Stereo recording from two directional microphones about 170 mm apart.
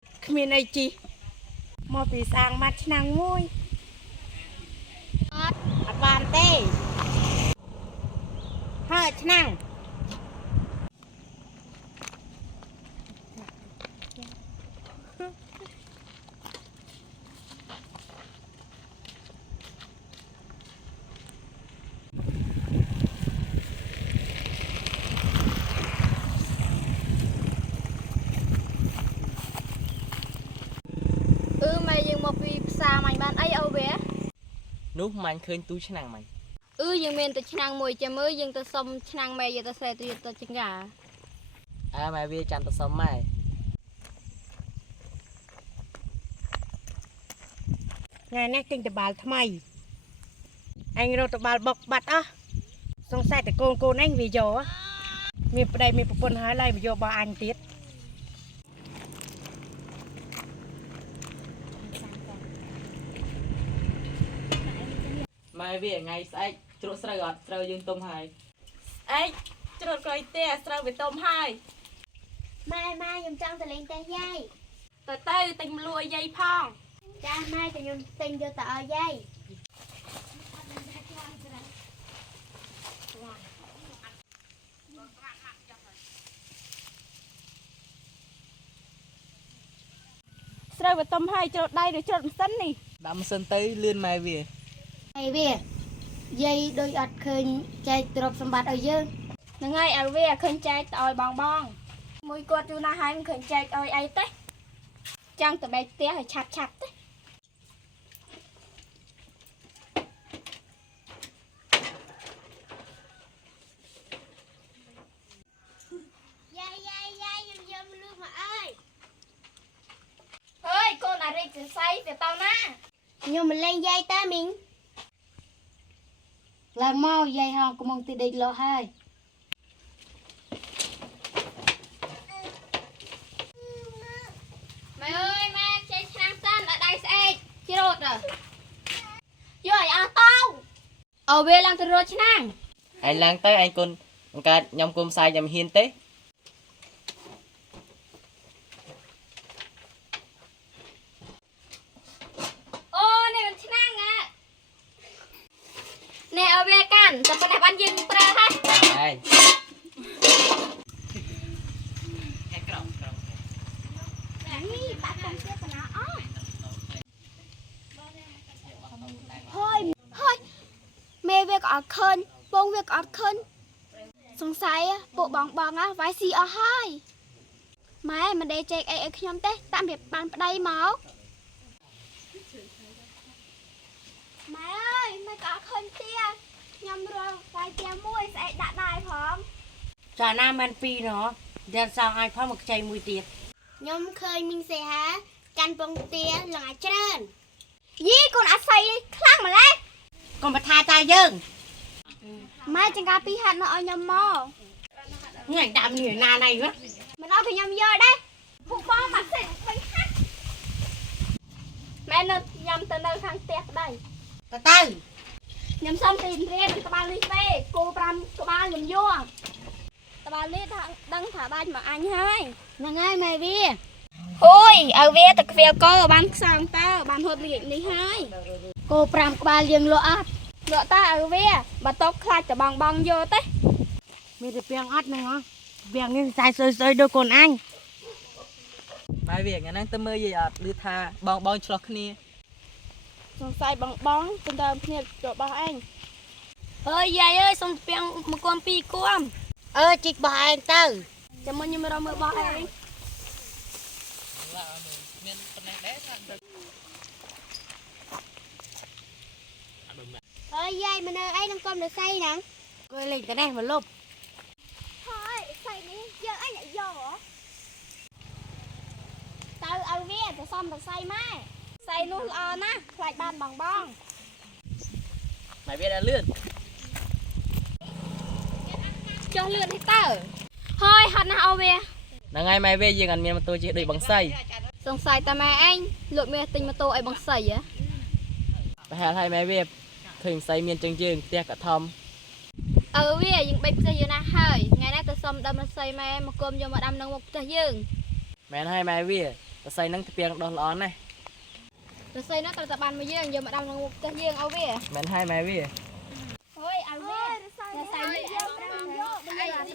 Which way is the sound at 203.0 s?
20° right (ahead or behind).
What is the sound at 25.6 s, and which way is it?
Boat, 15° right (ahead or behind).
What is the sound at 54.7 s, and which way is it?
Speech, 30° right (ahead or behind).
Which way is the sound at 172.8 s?
10° right (ahead or behind).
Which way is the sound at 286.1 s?
35° right (ahead or behind).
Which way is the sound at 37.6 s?
35° right (ahead or behind).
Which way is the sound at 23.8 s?
85° right.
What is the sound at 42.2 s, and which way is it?
A man's voice, 35° right (ahead or behind).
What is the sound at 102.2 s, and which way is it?
A woman's voice, 10° right (ahead or behind).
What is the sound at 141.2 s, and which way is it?
A woman's voice, 35° right (ahead or behind).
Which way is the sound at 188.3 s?
5° left (ahead or behind).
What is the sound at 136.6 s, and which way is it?
Child singing, 35° right (ahead or behind).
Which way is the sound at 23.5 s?
80° right.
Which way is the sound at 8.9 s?
10° left (ahead or behind).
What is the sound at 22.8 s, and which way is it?
Boat, centre (ahead or behind).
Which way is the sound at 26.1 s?
30° left (ahead or behind).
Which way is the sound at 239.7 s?
15° left (ahead or behind).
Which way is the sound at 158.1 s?
35° right (ahead or behind).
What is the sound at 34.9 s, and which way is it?
A man's voice, 35° right (ahead or behind).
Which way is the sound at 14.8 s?
Centre (ahead or behind).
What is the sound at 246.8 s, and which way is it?
A woman's voice, 5° left (ahead or behind).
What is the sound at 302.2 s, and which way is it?
Speech, 35° right (ahead or behind).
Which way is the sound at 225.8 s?
45° right (ahead or behind).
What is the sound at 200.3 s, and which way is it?
Speech, 5° right (ahead or behind).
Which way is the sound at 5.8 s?
20° left (ahead or behind).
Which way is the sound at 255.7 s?
50° right (ahead or behind).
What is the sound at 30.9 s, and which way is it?
Vehicle, 90° right.